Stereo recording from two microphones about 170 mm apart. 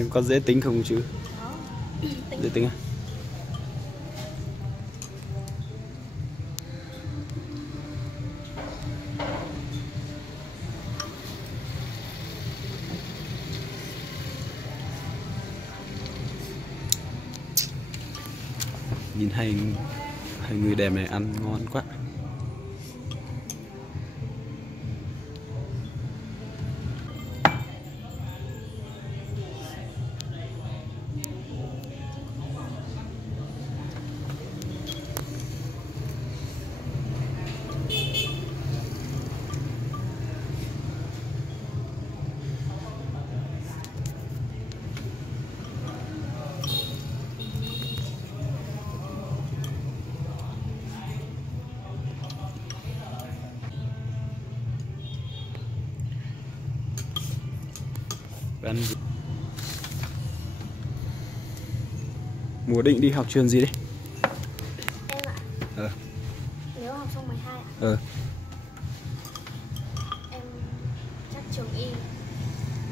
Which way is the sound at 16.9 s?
Centre (ahead or behind).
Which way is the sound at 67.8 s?
30° left (ahead or behind).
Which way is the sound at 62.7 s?
15° left (ahead or behind).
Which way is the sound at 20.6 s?
Centre (ahead or behind).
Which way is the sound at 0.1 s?
Centre (ahead or behind).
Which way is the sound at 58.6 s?
Centre (ahead or behind).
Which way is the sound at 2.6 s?
5° left (ahead or behind).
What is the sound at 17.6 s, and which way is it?
Vehicle, 20° right (ahead or behind).